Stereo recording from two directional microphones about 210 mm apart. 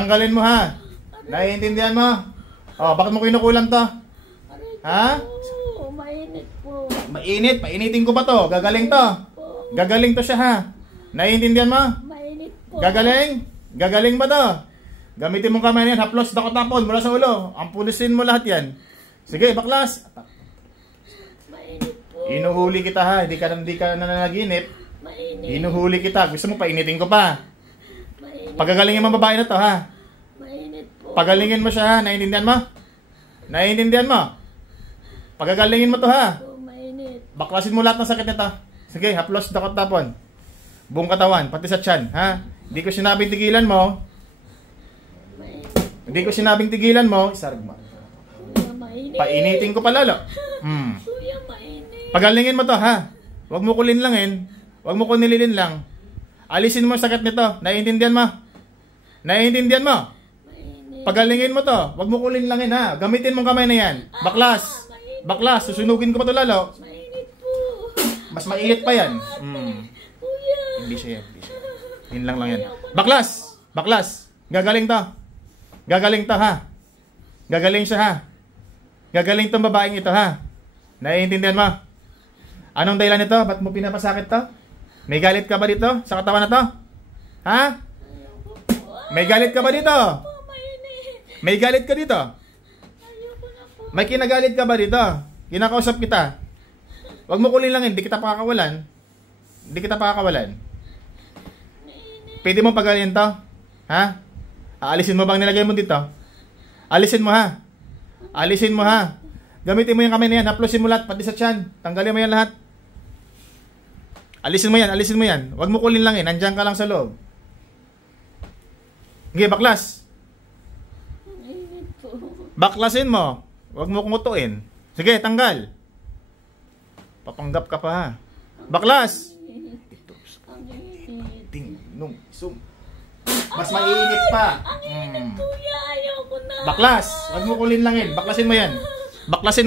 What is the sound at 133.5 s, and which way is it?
Speech, 20° right (ahead or behind).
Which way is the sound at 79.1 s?
5° right (ahead or behind).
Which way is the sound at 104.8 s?
5° right (ahead or behind).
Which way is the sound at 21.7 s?
10° right (ahead or behind).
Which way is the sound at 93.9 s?
5° right (ahead or behind).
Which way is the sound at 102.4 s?
5° right (ahead or behind).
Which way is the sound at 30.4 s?
20° right (ahead or behind).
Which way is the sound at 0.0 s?
10° right (ahead or behind).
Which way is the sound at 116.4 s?
5° right (ahead or behind).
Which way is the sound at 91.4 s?
Centre (ahead or behind).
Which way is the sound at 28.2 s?
20° right (ahead or behind).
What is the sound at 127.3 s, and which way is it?
A man's voice, 5° right (ahead or behind).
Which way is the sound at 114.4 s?
5° right (ahead or behind).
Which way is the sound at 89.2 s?
10° right (ahead or behind).